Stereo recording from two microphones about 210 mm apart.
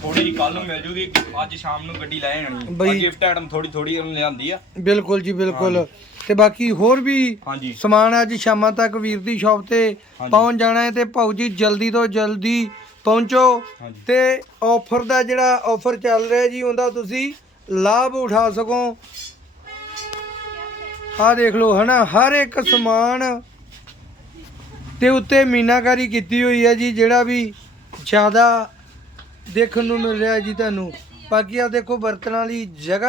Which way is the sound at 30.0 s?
Centre (ahead or behind).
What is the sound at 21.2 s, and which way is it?
A man's voice, 5° left (ahead or behind).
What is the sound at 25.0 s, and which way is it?
Speech, 5° left (ahead or behind).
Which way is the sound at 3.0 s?
25° left (ahead or behind).